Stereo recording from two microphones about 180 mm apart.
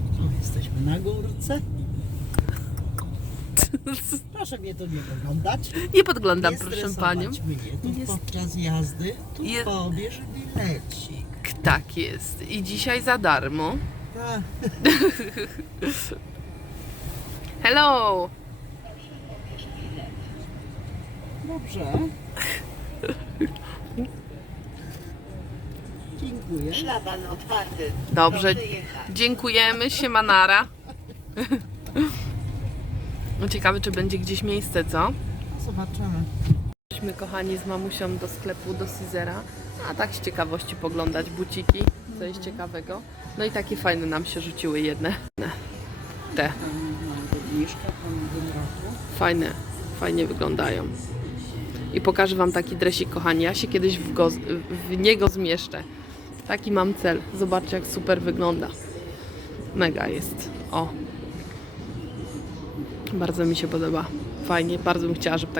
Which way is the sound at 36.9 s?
5° right (ahead or behind).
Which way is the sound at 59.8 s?
5° right (ahead or behind).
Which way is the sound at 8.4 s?
60° right (ahead or behind).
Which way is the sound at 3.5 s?
10° right (ahead or behind).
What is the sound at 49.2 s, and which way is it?
Speech, centre (ahead or behind).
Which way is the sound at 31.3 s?
5° right (ahead or behind).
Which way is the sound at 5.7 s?
5° right (ahead or behind).